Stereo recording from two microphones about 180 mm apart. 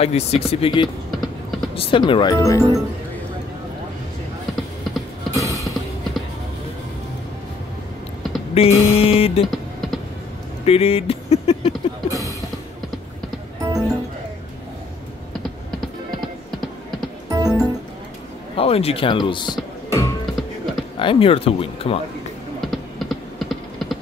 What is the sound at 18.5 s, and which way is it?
Speech, 35° left (ahead or behind).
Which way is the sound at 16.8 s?
20° right (ahead or behind).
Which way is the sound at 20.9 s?
30° left (ahead or behind).